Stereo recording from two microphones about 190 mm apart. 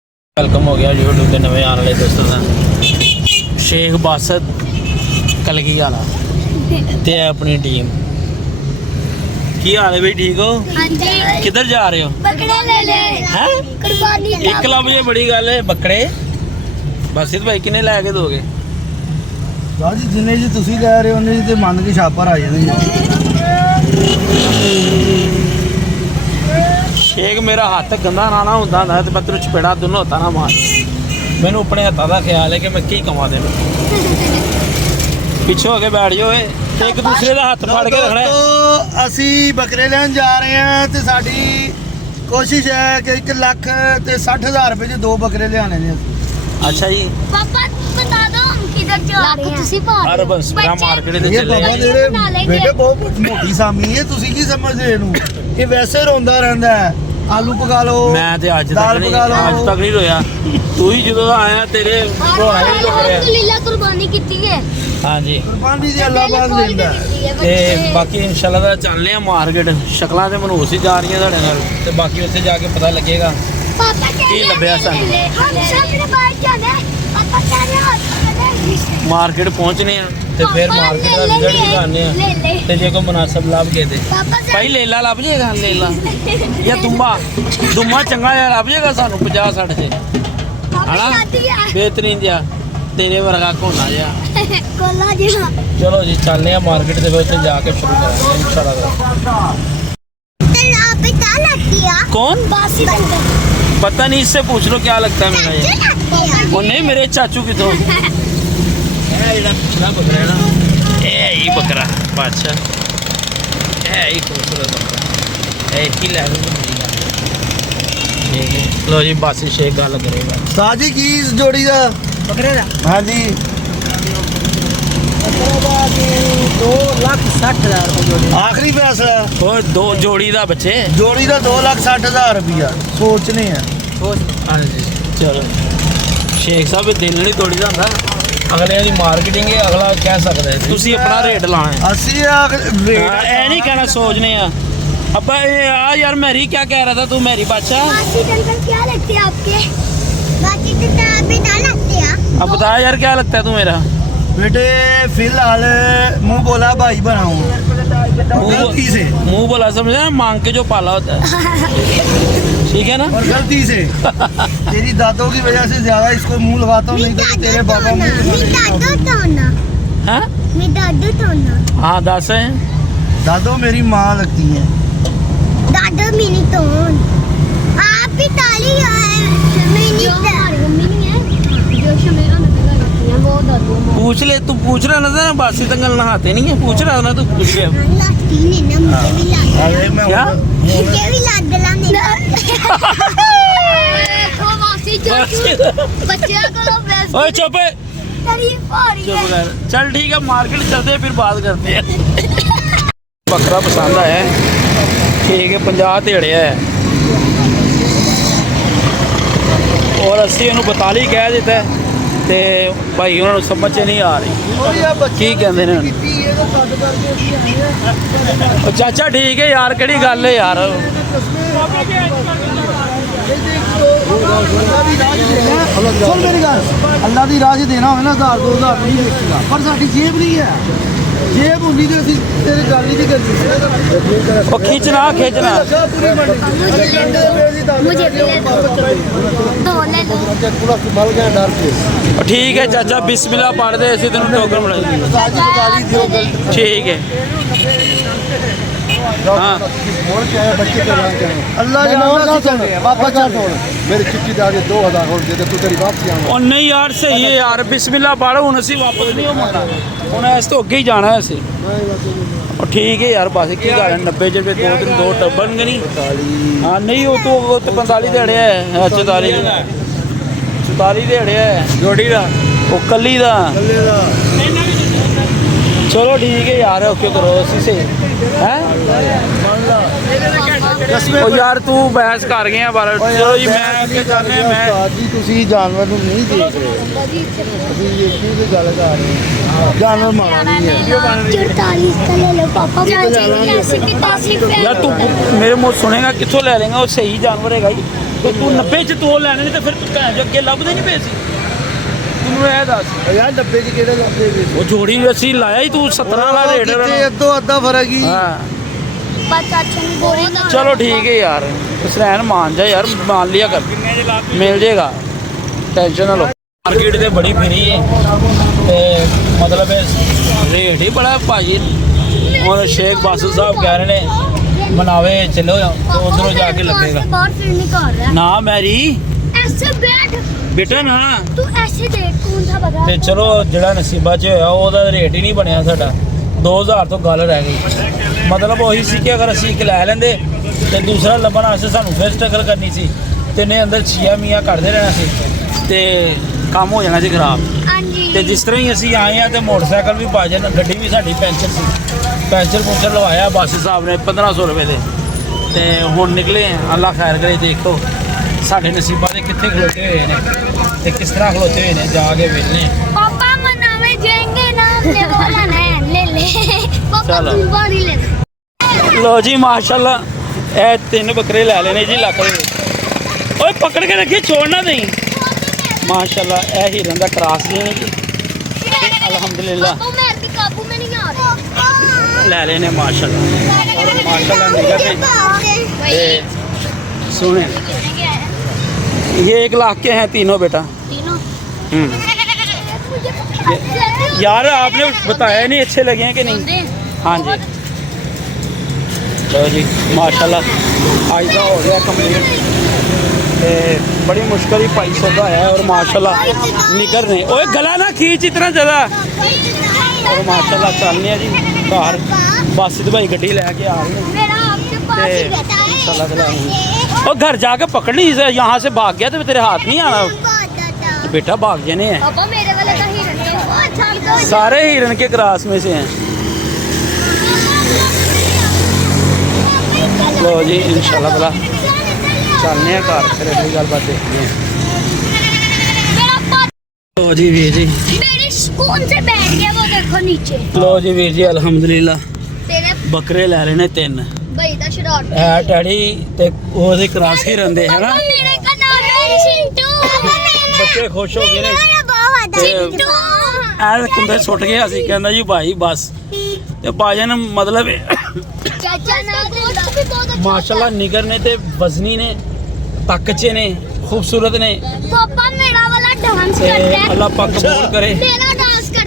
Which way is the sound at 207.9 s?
60° right (ahead or behind).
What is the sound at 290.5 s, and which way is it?
Speech, 25° left (ahead or behind).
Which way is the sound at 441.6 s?
50° right (ahead or behind).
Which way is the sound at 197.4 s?
45° right (ahead or behind).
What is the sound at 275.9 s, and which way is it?
Speech, 30° left (ahead or behind).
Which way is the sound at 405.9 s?
10° left (ahead or behind).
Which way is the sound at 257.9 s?
15° right (ahead or behind).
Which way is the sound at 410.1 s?
15° right (ahead or behind).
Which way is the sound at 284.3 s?
15° right (ahead or behind).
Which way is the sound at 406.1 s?
30° left (ahead or behind).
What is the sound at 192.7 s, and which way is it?
Vehicle, 5° right (ahead or behind).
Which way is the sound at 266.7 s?
35° left (ahead or behind).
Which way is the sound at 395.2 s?
Centre (ahead or behind).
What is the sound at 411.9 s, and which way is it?
Speech, 45° left (ahead or behind).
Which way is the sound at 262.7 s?
10° left (ahead or behind).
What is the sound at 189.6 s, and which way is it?
Speech, 40° left (ahead or behind).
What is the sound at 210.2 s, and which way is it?
Speech, 10° right (ahead or behind).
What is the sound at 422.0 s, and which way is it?
Speech, 50° right (ahead or behind).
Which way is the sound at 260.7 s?
Centre (ahead or behind).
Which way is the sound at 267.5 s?
20° left (ahead or behind).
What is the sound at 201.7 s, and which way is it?
Vehicle, centre (ahead or behind).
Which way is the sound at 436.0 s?
25° right (ahead or behind).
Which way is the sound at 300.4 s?
20° right (ahead or behind).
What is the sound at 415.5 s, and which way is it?
Children playing, 25° left (ahead or behind).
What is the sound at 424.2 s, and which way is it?
Speech, 10° right (ahead or behind).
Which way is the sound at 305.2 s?
35° left (ahead or behind).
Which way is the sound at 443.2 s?
45° right (ahead or behind).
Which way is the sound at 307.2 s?
Centre (ahead or behind).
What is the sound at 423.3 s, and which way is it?
Vehicle, 50° right (ahead or behind).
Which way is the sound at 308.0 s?
20° left (ahead or behind).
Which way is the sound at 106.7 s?
35° right (ahead or behind).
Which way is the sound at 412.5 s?
30° right (ahead or behind).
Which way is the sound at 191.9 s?
60° right (ahead or behind).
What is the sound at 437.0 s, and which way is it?
Speech, 55° right (ahead or behind).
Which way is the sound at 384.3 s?
45° right (ahead or behind).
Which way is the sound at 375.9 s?
10° right (ahead or behind).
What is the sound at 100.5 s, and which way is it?
Children playing, 15° left (ahead or behind).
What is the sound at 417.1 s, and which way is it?
Speech, 10° left (ahead or behind).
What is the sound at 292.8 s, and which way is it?
Speech, 55° left (ahead or behind).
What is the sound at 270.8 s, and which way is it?
Speech, 10° right (ahead or behind).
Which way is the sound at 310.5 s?
5° left (ahead or behind).